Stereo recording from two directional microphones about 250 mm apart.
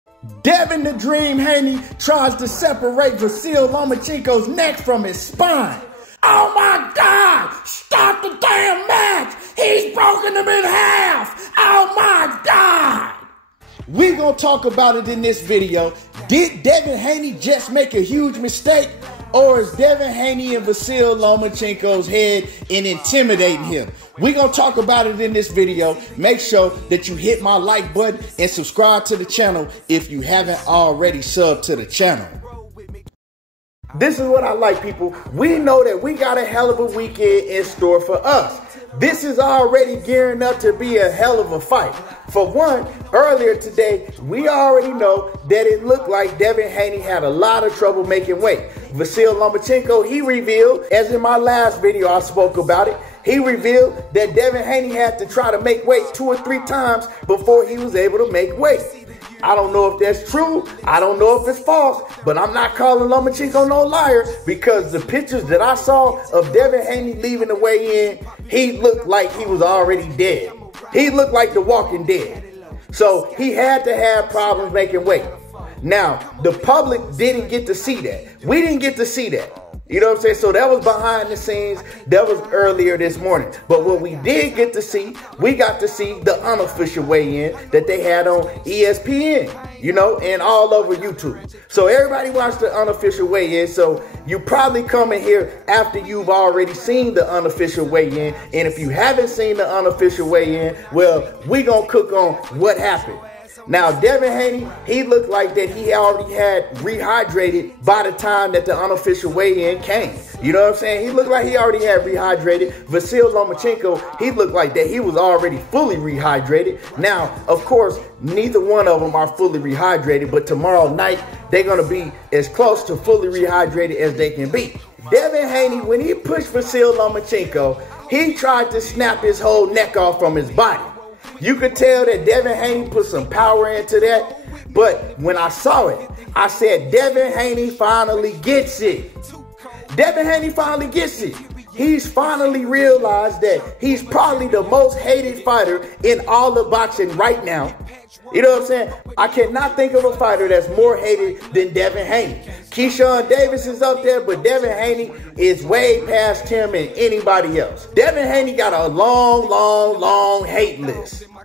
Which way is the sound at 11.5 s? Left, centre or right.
Right.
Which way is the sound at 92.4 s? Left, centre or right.
Centre.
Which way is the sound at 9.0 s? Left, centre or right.
Centre.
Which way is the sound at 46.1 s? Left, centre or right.
Centre.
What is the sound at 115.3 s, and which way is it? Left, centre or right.
Speech, centre.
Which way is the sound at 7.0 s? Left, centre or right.
Right.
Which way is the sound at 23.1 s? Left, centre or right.
Right.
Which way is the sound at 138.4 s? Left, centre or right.
Centre.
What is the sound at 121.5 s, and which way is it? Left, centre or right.
Speech, centre.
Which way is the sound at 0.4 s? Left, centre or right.
Centre.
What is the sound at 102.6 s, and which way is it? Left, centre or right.
A man's voice, centre.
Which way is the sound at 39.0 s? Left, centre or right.
Centre.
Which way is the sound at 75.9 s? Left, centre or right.
Centre.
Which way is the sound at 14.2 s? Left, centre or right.
Centre.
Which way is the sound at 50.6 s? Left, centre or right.
Centre.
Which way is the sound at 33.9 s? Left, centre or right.
Centre.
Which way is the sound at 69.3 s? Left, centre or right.
Centre.